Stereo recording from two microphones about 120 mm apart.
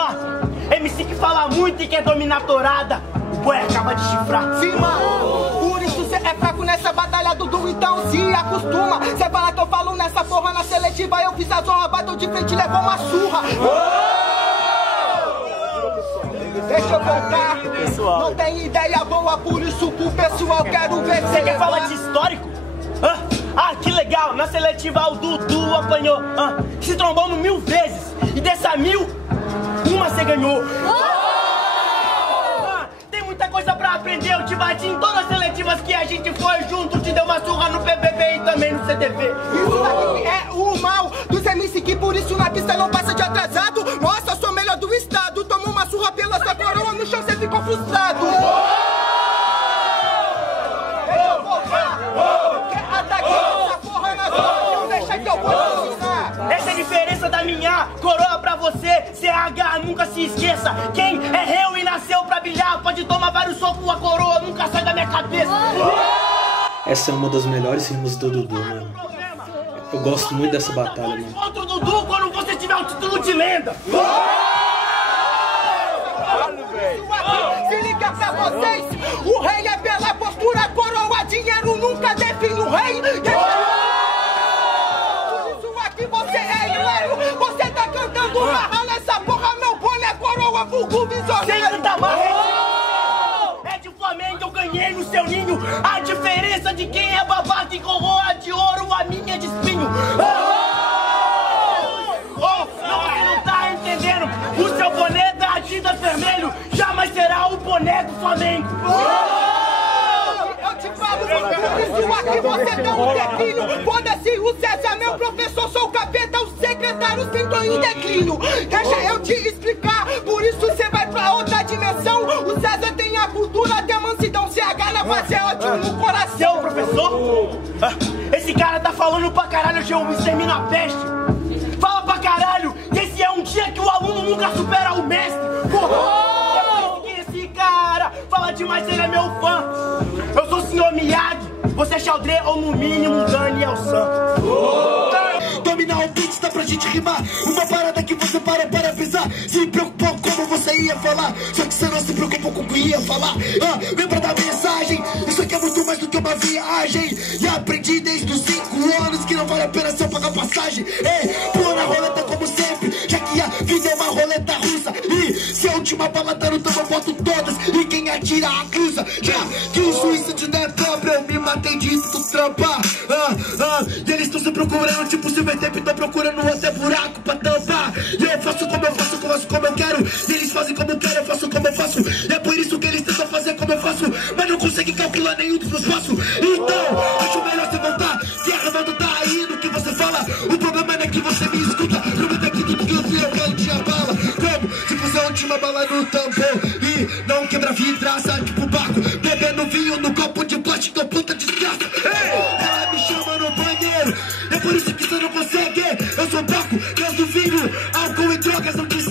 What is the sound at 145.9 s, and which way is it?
Music, 20° left (ahead or behind).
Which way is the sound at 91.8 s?
10° right (ahead or behind).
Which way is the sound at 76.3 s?
10° left (ahead or behind).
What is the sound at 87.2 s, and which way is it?
Music, 5° left (ahead or behind).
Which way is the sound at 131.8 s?
10° left (ahead or behind).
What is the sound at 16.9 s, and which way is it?
Music, 15° left (ahead or behind).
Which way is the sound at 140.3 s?
10° left (ahead or behind).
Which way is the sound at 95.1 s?
10° left (ahead or behind).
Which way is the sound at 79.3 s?
10° left (ahead or behind).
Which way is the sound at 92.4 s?
40° right (ahead or behind).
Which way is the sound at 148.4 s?
25° left (ahead or behind).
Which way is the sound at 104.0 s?
Centre (ahead or behind).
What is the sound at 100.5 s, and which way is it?
Crowd, 40° right (ahead or behind).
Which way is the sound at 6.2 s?
10° left (ahead or behind).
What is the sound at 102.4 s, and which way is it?
Battle cry, centre (ahead or behind).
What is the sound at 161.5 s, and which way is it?
Speech, 25° left (ahead or behind).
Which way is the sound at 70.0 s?
15° right (ahead or behind).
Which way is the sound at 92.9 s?
35° right (ahead or behind).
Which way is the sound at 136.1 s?
35° right (ahead or behind).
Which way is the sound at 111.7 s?
15° left (ahead or behind).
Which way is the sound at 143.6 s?
20° left (ahead or behind).